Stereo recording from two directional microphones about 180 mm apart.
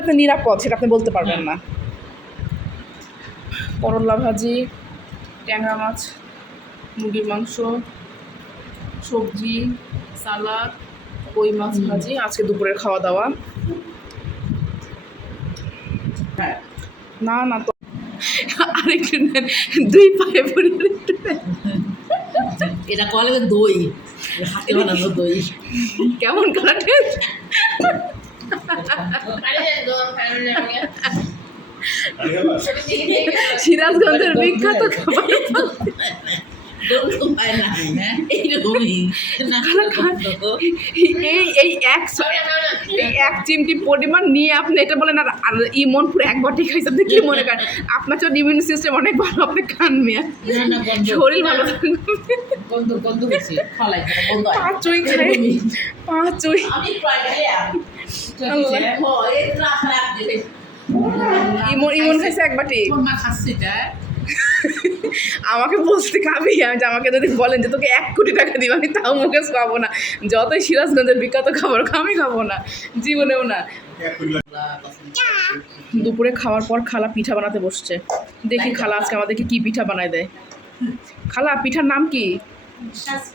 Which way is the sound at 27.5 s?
5° right (ahead or behind).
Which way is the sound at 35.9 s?
40° left (ahead or behind).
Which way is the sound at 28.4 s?
15° right (ahead or behind).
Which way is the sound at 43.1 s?
5° left (ahead or behind).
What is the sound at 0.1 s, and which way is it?
A woman's voice, 5° left (ahead or behind).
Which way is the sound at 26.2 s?
15° right (ahead or behind).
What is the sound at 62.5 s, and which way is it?
A woman's voice, 5° right (ahead or behind).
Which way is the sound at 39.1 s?
10° right (ahead or behind).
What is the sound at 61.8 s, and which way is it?
Speech, 5° right (ahead or behind).